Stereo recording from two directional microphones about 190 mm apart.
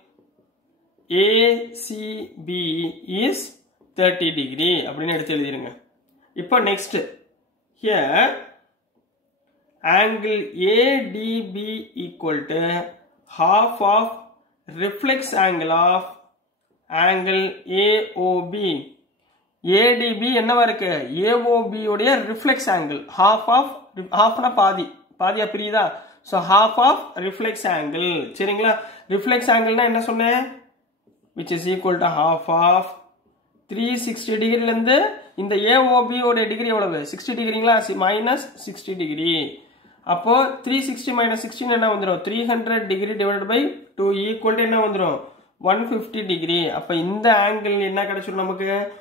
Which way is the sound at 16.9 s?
30° left (ahead or behind).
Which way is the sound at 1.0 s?
35° left (ahead or behind).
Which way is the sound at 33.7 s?
30° left (ahead or behind).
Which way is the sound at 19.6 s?
20° left (ahead or behind).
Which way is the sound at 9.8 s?
35° left (ahead or behind).